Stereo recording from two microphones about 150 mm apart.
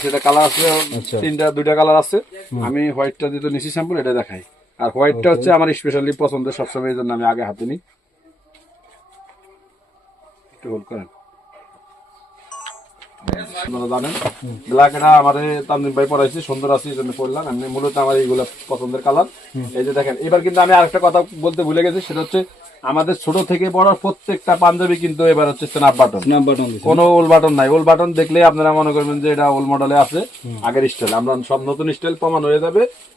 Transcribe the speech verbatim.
সেটা কালার আছে তিনটা দুইটা কালার আছে আমি হোয়াইটটা যেটা নিছি স্যাম্পল এটা দেখাই আর হোয়াইটটা হচ্ছে আমার স্পেশালি পছন্দের সবসময় এই জন্য আমি আগে হাতে নিই একটু হোল্ড করেন আপনারা জানেন ব্ল্যাক এটা আমাদের তানজিম ভাই পড়াইছে সুন্দর আছে এই জন্য পড়লাম আমি মূলত আমার এইগুলো পছন্দের কালার এই যে দেখেন এবার কিন্তু আমি আরেকটা কথা বলতে ভুলে গেছি সেটা হচ্ছে আমাদের ছোট থেকে বড় প্রত্যেকটা পাঞ্জাবি কিন্তু এবার হচ্ছে স্ন্যাপ বাটন স্ন্যাপ বাটন কোনো ওল বাটন নাই ওল বাটন দেখলে আপনারা মনে করবেন যে এটা ওল মডেলে আছে আগের স্টাইল আমরা সব নতুন স্টাইল প্রমাণ হয়ে যাবে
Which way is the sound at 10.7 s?
10° left (ahead or behind).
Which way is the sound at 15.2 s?
5° left (ahead or behind).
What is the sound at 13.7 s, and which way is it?
Speech, 10° left (ahead or behind).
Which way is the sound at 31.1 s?
Centre (ahead or behind).